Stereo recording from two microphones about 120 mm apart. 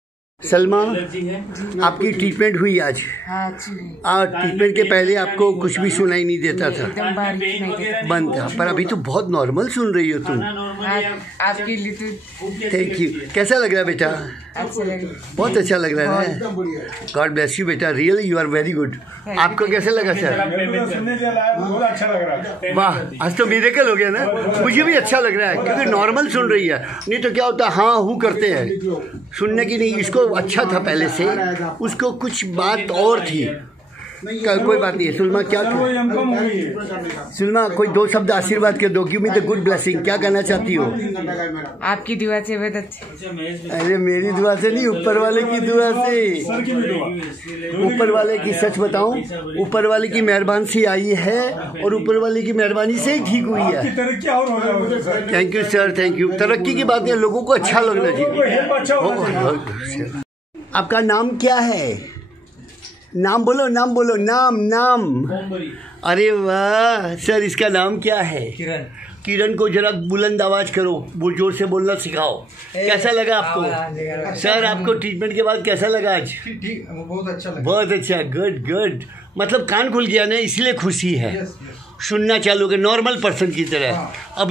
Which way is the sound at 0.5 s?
15° left (ahead or behind).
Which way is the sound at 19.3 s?
5° right (ahead or behind).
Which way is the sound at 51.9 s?
5° left (ahead or behind).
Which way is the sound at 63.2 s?
35° left (ahead or behind).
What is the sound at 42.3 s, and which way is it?
A man's voice, 15° left (ahead or behind).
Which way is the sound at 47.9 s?
20° left (ahead or behind).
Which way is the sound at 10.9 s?
20° left (ahead or behind).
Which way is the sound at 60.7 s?
20° left (ahead or behind).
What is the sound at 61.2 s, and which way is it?
Speech, 35° left (ahead or behind).